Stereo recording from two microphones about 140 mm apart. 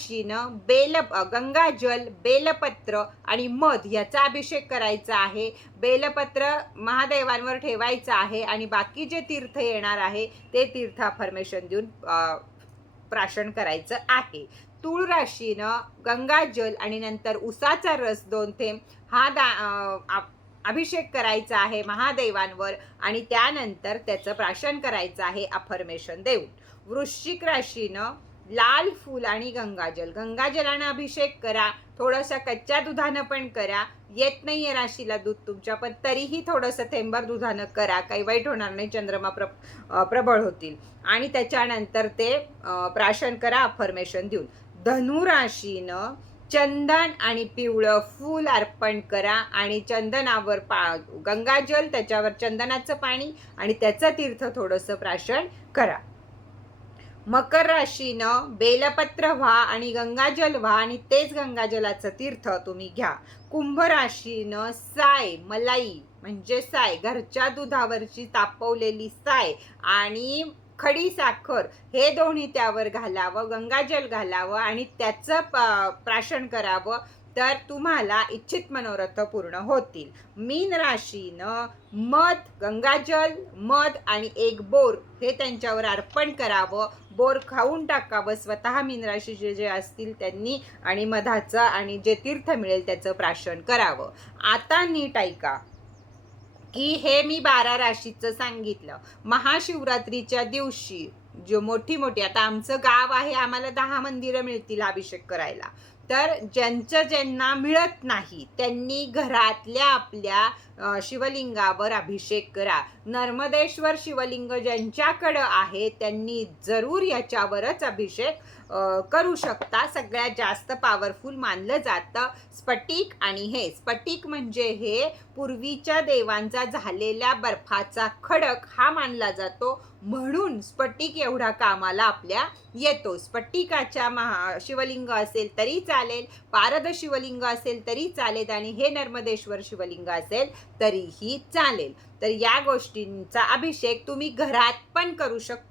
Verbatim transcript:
नं बेल गंगाजल, बेलपत्र आणि मध याचा अभिषेक करायचा आहे. बेलपत्र महादेवांवर ठेवायचं आहे आणि बाकी जे तीर्थ येणार आहे ते तीर्थ अफर्मेशन देऊन प्राशन करायचं आहे. तूळ राशीनं गंगाजल आणि नंतर उसाचा रस दोन थेंब हा दा अभिषेक करायचा आहे महादेवांवर आणि त्यानंतर त्याचं प्राशन करायचं आहे अफर्मेशन देऊन. वृश्चिक राशीनं लाल फूल आणि गंगाजल, गंगाजलानं अभिषेक करा, थोडंसं कच्च्या दुधानं पण करा. येत नाही आहे राशीला दूध तुमच्या, पण तरीही थोडंसं थेंबर दुधानं करा, काही वाईट होणार नाही, चंद्रमा प्र प्रबळ होतील. आणि त्याच्यानंतर ते प्राशन करा अफर्मेशन देऊन. धनुराशीनं चंदन आणि पिवळं फूल अर्पण करा आणि चंदनावर पा गंगाजल, त्याच्यावर चंदनाचं पाणी आणि त्याचं तीर्थ थोडंसं प्राशन करा. मकर राशीनं बेलपत्र व्हा आणि गंगाजल व्हा आणि तेच गंगाजलाचं तीर्थ तुम्ही घ्या. कुंभ राशीनं साय, मलाई म्हणजे साय, घरच्या दुधावरची तापवलेली साय आणि खडी साखर हे दोन्ही त्यावर घालावं, गंगाजल घालावं आणि त्याचं प्राशन करावं, तर तुम्हाला इच्छित मनोरथ पूर्ण होतील. मीन राशीनं मध, गंगाजल, मध आणि एक बोर हे त्यांच्यावर अर्पण करावं. बोर खाऊन टाकावं स्वतः मीन राशीचे जे असतील त्यांनी आणि मधाचं आणि जे तीर्थ मिळेल त्याचं प्राशन करावं. आता नीट ऐका की हे मी बारा राशीचं सांगितलं. महाशिवरात्रीच्या दिवशी जो मोठी मोठी, आता आमचं गाव आहे, आम्हाला दहा मंदिरं मिळतील अभिषेक करायला, तर ज्यांचं ज्यांना मिळत नाही त्यांनी घरातल्या आपल्या शिवलिंगावर अभिषेक करा. नर्मदेश्वर शिवलिंग ज्यांच्याकडं आहे त्यांनी जरूर याच्यावरच अभिषेक करू शकता. सगळ्यात जास्त पॉवरफुल मानलं जातं स्फटिक आणि हे. स्फटिक म्हणजे हे पूर्वीच्या देवांचा झालेल्या बर्फाचा खडक हा मानला जातो, म्हणून स्फटिक एवढा कामाला आपल्या येतो. स्फटिकाच्या महा शिवलिंग असेल तरी चालेल, पारद शिवलिंग असेल तरी चालेल आणि हे नर्मदेश्वर शिवलिंग असेल तरीही चालेल. तर या गोष्टींचा अभिषेक तुम्ही घरात पण करू शकता.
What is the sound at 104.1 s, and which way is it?
A woman's voice, 5° left (ahead or behind).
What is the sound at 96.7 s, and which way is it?
A woman's voice, centre (ahead or behind).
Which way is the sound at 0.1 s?
5° left (ahead or behind).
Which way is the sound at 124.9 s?
5° left (ahead or behind).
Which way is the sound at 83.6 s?
10° left (ahead or behind).